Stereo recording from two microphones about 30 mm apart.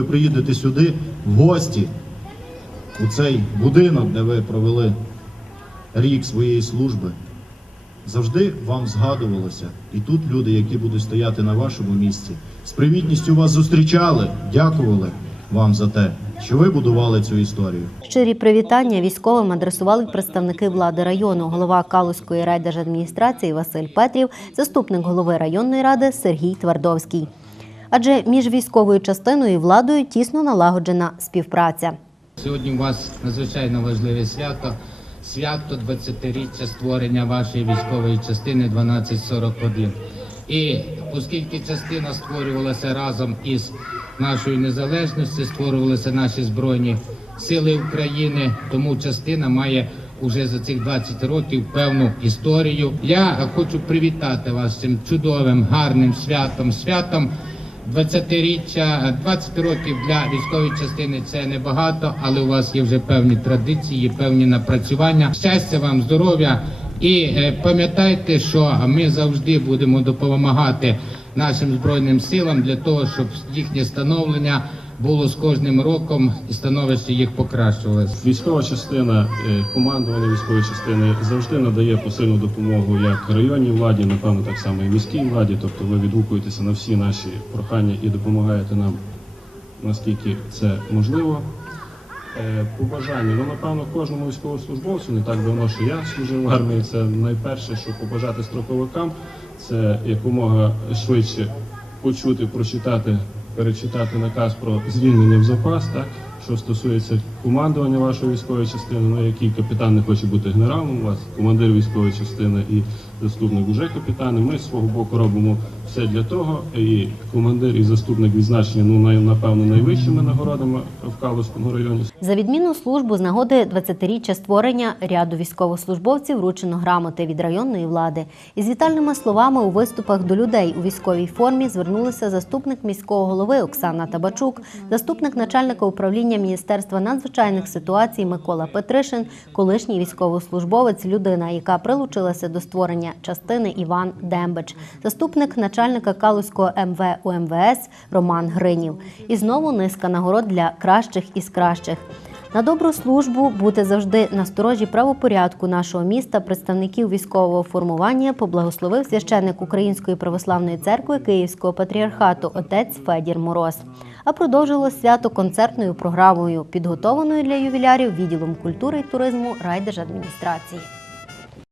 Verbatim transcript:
Ви приїдете сюди в гості, у цей будинок, де ви провели рік своєї служби, завжди вам згадувалося. І тут люди, які будуть стояти на вашому місці, з привітністю вас зустрічали, дякували вам за те, що ви будували цю історію. Щирі привітання військовим адресували представники влади району, голова Калузької райдержадміністрації Василь Петрів, заступник голови районної ради Сергій Твардовський. Адже між військовою частиною і владою тісно налагоджена співпраця. Сьогодні у вас надзвичайно важливе свято, свято двадцятиріччя створення вашої військової частини дванадцять сорок один. І оскільки частина створювалася разом із нашою незалежністю, створювалися наші Збройні Сили України, тому частина має уже за цих двадцять років певну історію. Я хочу привітати вас цим чудовим, гарним святом, святом двадцятиріччя. двадцять років для військової частини – це небагато, але у вас є вже певні традиції, певні напрацювання. Щастя вам, здоров'я і пам'ятайте, що ми завжди будемо допомагати нашим Збройним силам для того, щоб їхнє становлення було з кожним роком і становище їх покращувалося. Військова частина, командування військової частини завжди надає посильну допомогу як районній владі, напевно, так само і міській владі. Тобто ви відгукуєтеся на всі наші прохання і допомагаєте нам, наскільки це можливо. Побажання, ну, напевно, кожному військовослужбовцю, не так давно, що я служив в армії, це найперше, що побажати строковикам, це якомога швидше почути, прочитати, перечитати наказ про звільнення в запас, так, що стосується командування вашої військової частини, ну, який капітан не хоче бути генералом у вас, командир військової частини і заступник уже капітани. Ми з свого боку робимо все для того, і командир, і заступник відзначені, ну, напевно, найвищими нагородами в Калузькому районі. За відмінну службу з нагоди двадцятиріччя створення ряду військовослужбовців вручено грамоти від районної влади. Із вітальними словами у виступах до людей у військовій формі звернулися заступник міського голови Оксана Табачук, заступник начальника управління Міністерства надзвичайних ситуацій Микола Петришин, колишній військовослужбовець, людина, яка прилучилася до створення частини Іван Дембич, заступник начальника Калузького ем ве у ем ве ес Роман Гринів. І знову низка нагород для кращих із кращих. На добру службу, бути завжди на сторожі правопорядку нашого міста представників військового формування поблагословив священник Української православної церкви Київського патріархату отець Федір Мороз. А продовжилось свято концертною програмою, підготованою для ювілярів відділом культури і туризму райдержадміністрації.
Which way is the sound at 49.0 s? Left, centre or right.
Right.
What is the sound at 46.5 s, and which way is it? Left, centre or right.
A man's voice, centre.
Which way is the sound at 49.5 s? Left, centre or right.
Centre.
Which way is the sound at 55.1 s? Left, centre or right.
Centre.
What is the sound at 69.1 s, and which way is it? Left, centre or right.
A man's voice, right.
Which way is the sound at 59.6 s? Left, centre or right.
Centre.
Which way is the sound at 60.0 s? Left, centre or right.
Right.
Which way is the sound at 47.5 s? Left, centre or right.
Right.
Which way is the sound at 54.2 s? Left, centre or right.
Right.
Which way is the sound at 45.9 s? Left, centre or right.
Right.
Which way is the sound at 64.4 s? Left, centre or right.
Centre.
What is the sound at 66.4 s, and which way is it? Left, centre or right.
A man's voice, centre.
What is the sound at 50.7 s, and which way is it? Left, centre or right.
A man's voice, right.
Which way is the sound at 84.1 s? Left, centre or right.
Centre.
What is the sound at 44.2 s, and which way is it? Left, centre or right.
A man's voice, right.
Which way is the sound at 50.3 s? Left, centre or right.
Right.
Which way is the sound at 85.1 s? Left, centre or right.
Centre.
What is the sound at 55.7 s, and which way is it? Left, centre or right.
A man's voice, right.